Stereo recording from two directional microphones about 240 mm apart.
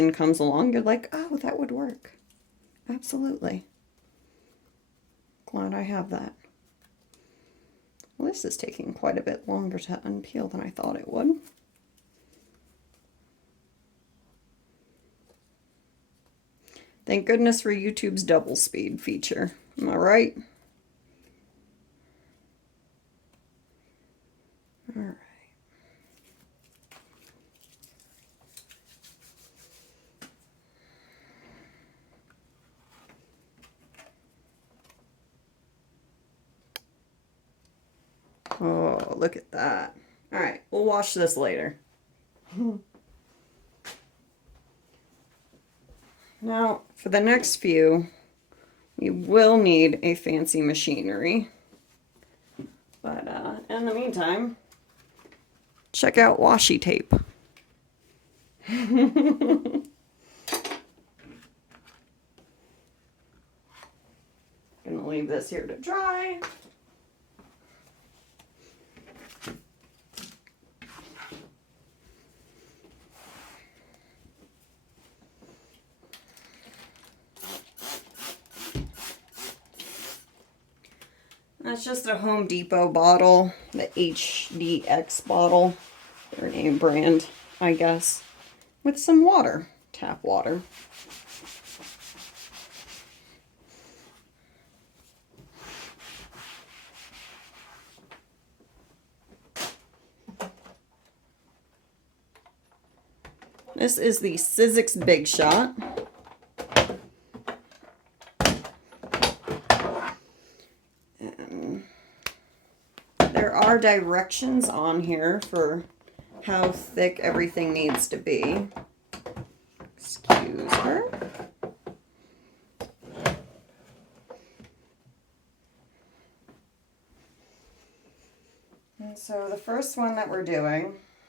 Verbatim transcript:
comes along, you're like, oh, that would work. Absolutely. Glad I have that. Well, this is taking quite a bit longer to unpeel than I thought it would. Thank goodness for YouTube's double speed feature. Am I right? All right. Oh, look at that. All right, we'll wash this later. Now, for the next few, we will need a fancy machinery. But uh, in the meantime, check out washi tape. Gonna leave this here to dry. That's just a Home Depot bottle, the H D X bottle, their name brand, I guess, with some water, tap water. This is the Sizzix Big Shot. There are directions on here for how thick everything needs to be. Excuse her. And so the first one that we're doing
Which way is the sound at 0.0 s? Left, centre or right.
Left.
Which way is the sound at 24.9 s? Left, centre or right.
Left.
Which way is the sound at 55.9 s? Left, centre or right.
Left.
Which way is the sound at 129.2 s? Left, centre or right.
Left.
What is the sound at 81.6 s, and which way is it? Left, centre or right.
Speech, left.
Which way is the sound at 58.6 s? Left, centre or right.
Left.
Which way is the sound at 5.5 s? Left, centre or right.
Left.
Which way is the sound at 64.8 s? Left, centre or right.
Left.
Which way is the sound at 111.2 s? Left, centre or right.
Right.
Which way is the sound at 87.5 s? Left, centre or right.
Left.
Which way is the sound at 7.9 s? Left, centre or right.
Left.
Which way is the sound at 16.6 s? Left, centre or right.
Left.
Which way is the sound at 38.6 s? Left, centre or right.
Left.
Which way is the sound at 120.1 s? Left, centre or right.
Right.